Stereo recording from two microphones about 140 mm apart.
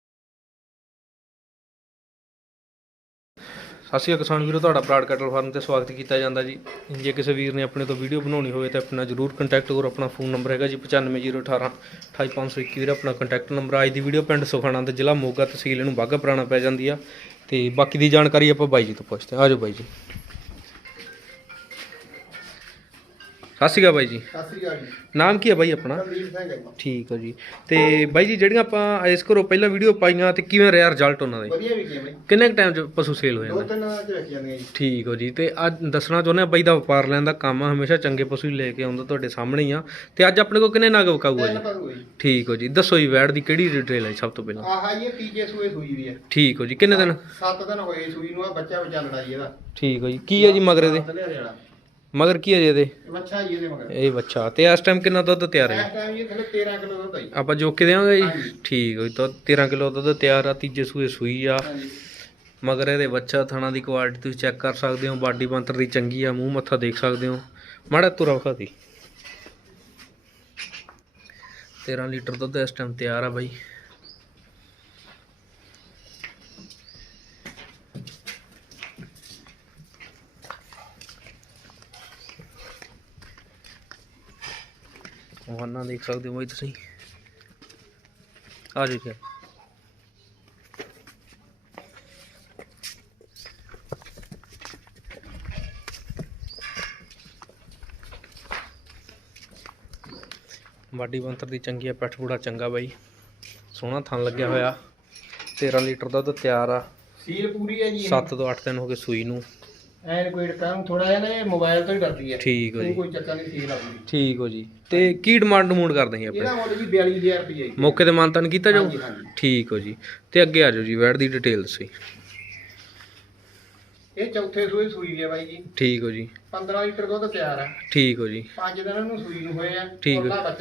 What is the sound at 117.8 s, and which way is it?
A man's voice, 10° left (ahead or behind).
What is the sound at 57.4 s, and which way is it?
Speech, 15° left (ahead or behind).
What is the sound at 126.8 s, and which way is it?
A man's voice, 30° left (ahead or behind).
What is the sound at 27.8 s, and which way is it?
Speech, 20° left (ahead or behind).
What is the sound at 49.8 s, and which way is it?
Speech, 35° left (ahead or behind).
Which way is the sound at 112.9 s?
30° left (ahead or behind).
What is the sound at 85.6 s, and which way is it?
Speech, 5° left (ahead or behind).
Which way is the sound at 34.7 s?
20° left (ahead or behind).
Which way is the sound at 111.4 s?
45° left (ahead or behind).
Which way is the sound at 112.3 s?
15° left (ahead or behind).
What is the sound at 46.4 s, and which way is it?
Speech, 10° left (ahead or behind).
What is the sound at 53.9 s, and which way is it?
Speech, 10° left (ahead or behind).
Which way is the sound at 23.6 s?
10° left (ahead or behind).